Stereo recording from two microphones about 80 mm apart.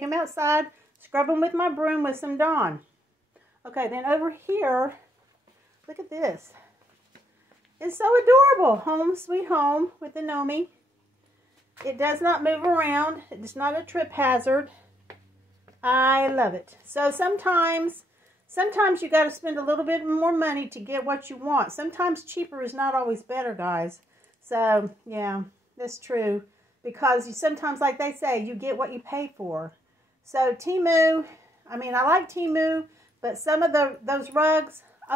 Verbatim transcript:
him outside, scrub him with my broom with some Dawn. Okay, then over here, look at this. It's so adorable. Home Sweet Home with the Nomi. It does not move around. It's not a trip hazard. I love it. So sometimes, sometimes you got to spend a little bit more money to get what you want. Sometimes cheaper is not always better, guys. So, yeah, that's true. Because you sometimes, like they say, you get what you pay for. So Temu, I mean, I like Temu, but some of the those rugs,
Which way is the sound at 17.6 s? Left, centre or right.
Right.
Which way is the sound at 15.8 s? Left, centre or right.
Right.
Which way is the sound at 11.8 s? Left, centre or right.
Right.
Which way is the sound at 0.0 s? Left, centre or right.
Right.